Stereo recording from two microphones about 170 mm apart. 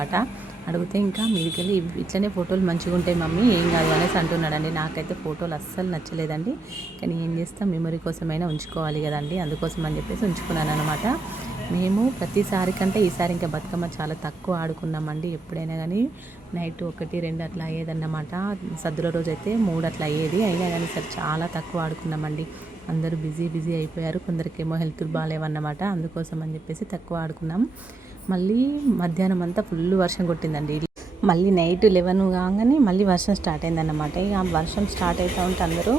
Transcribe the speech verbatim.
అట అడిగితే ఇంకా మీదికెళ్ళి ఇట్లనే ఫోటోలు మంచిగా ఉంటాయి మమ్మీ ఏం కాదు అనేసి అంటున్నాడండి. నాకైతే ఫోటోలు అస్సలు నచ్చలేదండి, కానీ ఏం చేస్తాం మెమరీ కోసమైనా ఉంచుకోవాలి కదండి, అందుకోసం అని చెప్పేసి ఉంచుకున్నాను అనమాట. మేము ప్రతిసారి కంటే ఈసారి ఇంకా బతుకమ్మ చాలా తక్కువ ఆడుకున్నామండి. ఎప్పుడైనా కానీ నైట్ ఒకటి రెండు అట్లా అయ్యేదన్నమాట. సద్దుల రోజు అయితే మూడు అట్లా అయ్యేది, అయినా కానీ సరే చాలా తక్కువ ఆడుకున్నామండి. అందరూ బిజీ బిజీ అయిపోయారు, కొందరికేమో హెల్త్ బాగాలేవన్నమాట, అందుకోసం అని చెప్పేసి తక్కువ ఆడుకున్నాం. మళ్ళీ మధ్యాహ్నం అంతా ఫుల్ వర్షం కొట్టిందండి. మళ్ళీ నైట్ లెవెన్ కాగానే మళ్ళీ వర్షం స్టార్ట్ అయిందన్నమాట. ఇక వర్షం స్టార్ట్ అవుతూ ఉంటే అందరూ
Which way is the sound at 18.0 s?
15° right (ahead or behind).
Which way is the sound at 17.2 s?
10° right (ahead or behind).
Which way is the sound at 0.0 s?
15° right (ahead or behind).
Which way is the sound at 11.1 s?
20° right (ahead or behind).